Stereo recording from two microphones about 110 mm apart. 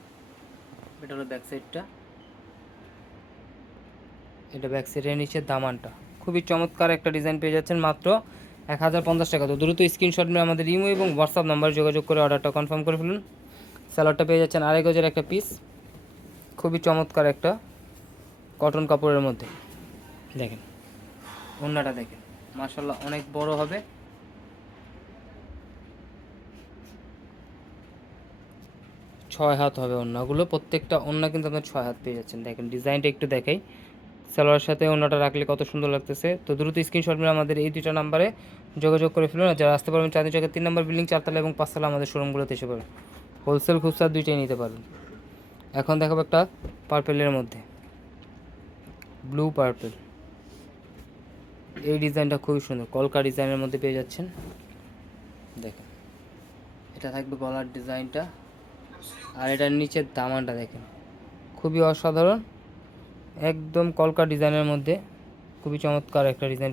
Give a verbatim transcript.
এটা হলো ব্যাক সাইডটা, এটা ব্যাক সাইডের নিচের দামানটা। খুবই চমৎকার একটা ডিজাইন পেয়ে যাচ্ছেন মাত্র এক হাজার পঞ্চাশ টাকা। তো দ্রুত স্ক্রিনশট নিয়ে আমাদের ইমো এবং হোয়াটসঅ্যাপ নাম্বারে যোগাযোগ করে অর্ডারটা কনফার্ম করে ফেলুন। সালোয়ারটা পেয়ে যাচ্ছেন আড়াই গজের একটা পিস, খুবই চমৎকার একটা কটন কাপড়ের মধ্যে। দেখেন ওড়নাটা দেখেন, মাশাআল্লাহ অনেক বড় হবে। ছয় হাত হবে ওড়নাগুলো, প্রত্যেকটা ওড়না কিন্তু আপনার ছয় হাত পেয়ে যাচ্ছেন। দেখেন ডিজাইনটা একটু দেখাই, সালোয়ারের সাথে ওড়নাটা রাখলে কত সুন্দর লাগতেছে। তো দ্রুত স্ক্রিনশট নিয়ে আমাদের এই দুইটা নাম্বারে যোগাযোগ করে ফেলুন। আর যারা আসতে পারবেন চাঁদনী চকের তিন নম্বর বিল্ডিং চারতলা এবং পাঁচতলা আমাদের শোরুমগুলোতে এসে পারবেন। হোলসেল খুচরা দুইটাই নিতে পারবেন। এখন দেখাবো একটা পার্পেলের মধ্যে, ব্লু পার্পেল। এই ডিজাইনটা খুবই সুন্দর, কলকা ডিজাইনের মধ্যে পেয়ে যাচ্ছেন। দেখেন এটা থাকবে গলার ডিজাইনটা, আর এটার নিচের দামানটা দেখেন খুবই অসাধারণ, একদম কলকা ডিজাইনের মধ্যে খুবই চমৎকার একটা ডিজাইন।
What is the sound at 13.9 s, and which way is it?
A woman's voice, 40° left (ahead or behind).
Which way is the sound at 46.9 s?
20° left (ahead or behind).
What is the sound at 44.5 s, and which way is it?
Speech, 40° left (ahead or behind).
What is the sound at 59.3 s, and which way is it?
Speech, 40° left (ahead or behind).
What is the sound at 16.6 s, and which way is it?
Speech, 30° left (ahead or behind).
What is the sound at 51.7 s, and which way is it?
Speech, 25° left (ahead or behind).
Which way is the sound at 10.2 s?
30° left (ahead or behind).